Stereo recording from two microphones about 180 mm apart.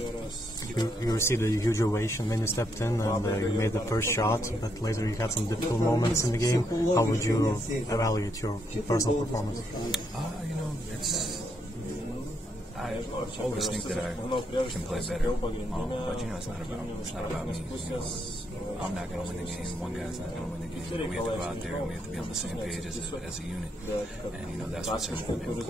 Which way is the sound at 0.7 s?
20° left (ahead or behind).